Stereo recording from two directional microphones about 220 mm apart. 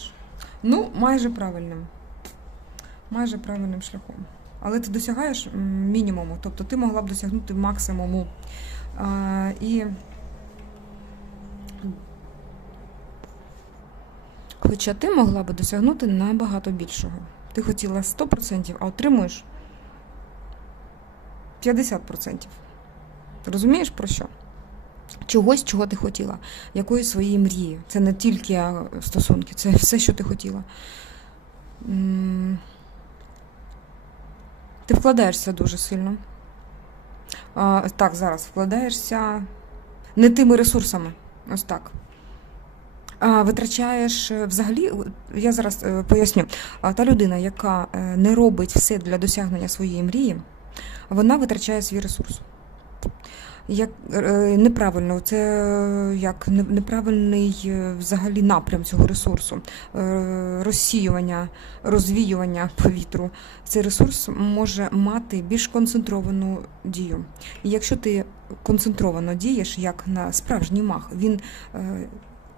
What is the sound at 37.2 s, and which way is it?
A woman's voice, 55° right (ahead or behind).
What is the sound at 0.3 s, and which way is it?
A woman's voice, 55° right (ahead or behind).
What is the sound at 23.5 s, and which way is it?
A woman's voice, 50° right (ahead or behind).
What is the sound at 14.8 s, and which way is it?
A woman's voice, 55° right (ahead or behind).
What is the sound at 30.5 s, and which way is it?
Speech, 55° right (ahead or behind).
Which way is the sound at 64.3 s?
55° right (ahead or behind).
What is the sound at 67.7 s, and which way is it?
Speech, 55° right (ahead or behind).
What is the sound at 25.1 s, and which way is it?
Speech, 50° right (ahead or behind).